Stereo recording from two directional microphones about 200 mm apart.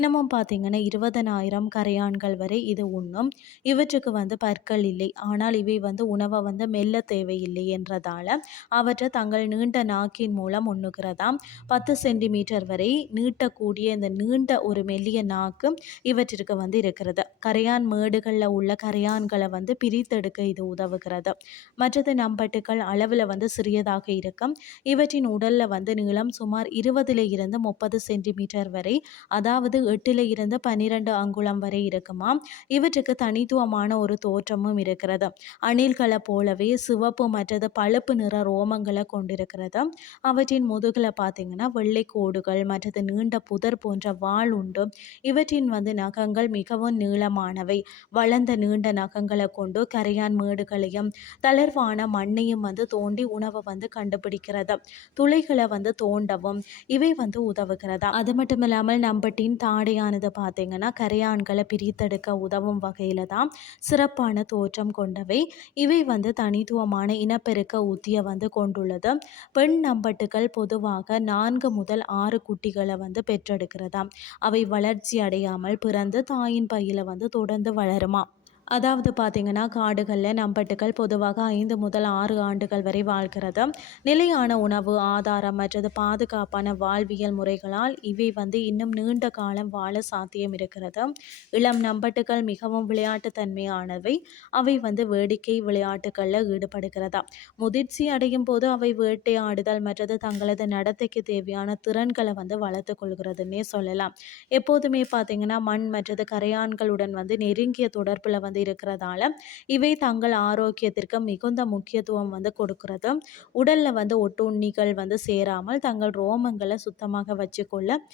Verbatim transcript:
இன்னமும் பார்த்தீங்கன்னா இருபதனாயிரம் கரையான்கள் வரை இது உண்ணும். இவற்றுக்கு வந்து பற்கள் இல்லை. ஆனால் இவை வந்து உணவை வந்து மெல்ல தேவையில்லை என்றதால அவற்றை தங்கள் நீண்ட நாக்கின் மூலம் உண்ணுகிறதாம். பத்து சென்டிமீட்டர் வரை நீட்டக்கூடிய இந்த நீண்ட ஒரு மெல்லிய நாக்கு இவற்றிற்கு வந்து இருக்கிறது. கரையான் மேடுகளில் உள்ள கரையான்களை வந்து பிரித்தெடுக்க இது உதவுகிறது. மற்றது நம்பட்டுக்கள் அளவில் வந்து சிறியதாக இருக்கும். இவற்றின் உடலில் வந்து நீளம் சுமார் இருபதுல இருந்து முப்பது சென்டிமீட்டர் வரை, அதாவது எட்டுல இருந்து பன்னிரெண்டு அங்குலம் வரை இருக்குமா. இவற்றுக்கு தனித்துவமான ஒரு தோற்றமும் இருக்கிறது. அணில்களை போலவே சிவப்பு மற்றது பழுப்பு நிற ரோமங்களை கொண்டிருக்கிறது. அவற்றின் முதுகில் பார்த்தீங்கன்னா வெள்ளை கோடுகள் மற்றது நீண்ட புதர் போன்ற வாள் உண்டு. இவற்றின் வந்து நகங்கள் மிகவும் நீளமானவை. வளர்ந்த நீண்ட நகங்களை கொண்டு கரையான் மேடுகளையும் தளர்வான மண்ணையும் வந்து தோண்டி உணவை வந்து கண்டுபிடிக்கிறது. துளைகளை வந்து தோண்டவும் இவை வந்து உதவுகிறதா. அது மட்டும் இல்லாமல் நம்பட்டின் தாடையானது பார்த்தீங்கன்னா கரையான்களை பிரித்தெடுக்க உதவும் வகையில தான் சிறப்பான தோற்றம் கொண்டவை. இவை வந்து தனித்துவமான இனப்பெருக்க உத்தியை வந்து கொண்டுள்ளது. பெண் நம்பட்டுகள் பொதுவாக நான்கு முதல் ஆறு குட்டிகளை வந்து பெற்றெடுக்கிறதா. அவை வளர்ச்சி அடையாமல் பிறந்து தாயின் பையில வந்து தொடர்ந்து வளருமா. அதாவது பார்த்திங்கன்னா காடுகளில் நம்பட்டுகள் பொதுவாக ஐந்து முதல் ஆறு ஆண்டுகள் வரை வாழ்கிறது. நிலையான உணவு ஆதாரம் மற்றது பாதுகாப்பான வாழ்வியல் முறைகளால் இவை வந்து இன்னும் நீண்ட காலம் வாழ சாத்தியம் இருக்கிறது. இளம் நம்பட்டுகள் மிகவும் விளையாட்டுத்தன்மையானவை. அவை வந்து வேடிக்கை விளையாட்டுகளில் ஈடுபடுகிறதா. முதிர்ச்சி அடையும் போது அவை வேட்டையாடுதல் மற்றது தங்களது நடத்தைக்கு தேவையான திறன்களை வந்து வளர்த்து கொள்கிறதுன்னே சொல்லலாம். எப்போதுமே பார்த்திங்கன்னா மண் மற்றது கரையான்களுடன் வந்து நெருங்கிய தொடர்பில் வந்து இருக்கிறதால இவை தங்கள் ஆரோக்கியத்திற்கு மிகுந்த முக்கியத்துவம் வந்து கொடுக்கிறது. உடல்ல வந்து ஒட்டுண்ணிகள் வந்து சேராமல் தங்கள் ரோமங்களை சுத்தமாக வச்சுக்கொள்ள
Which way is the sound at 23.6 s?
40° left (ahead or behind).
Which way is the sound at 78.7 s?
35° left (ahead or behind).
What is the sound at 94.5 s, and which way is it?
Speech, 35° left (ahead or behind).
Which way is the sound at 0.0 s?
40° left (ahead or behind).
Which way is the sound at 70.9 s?
35° left (ahead or behind).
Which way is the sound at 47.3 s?
40° left (ahead or behind).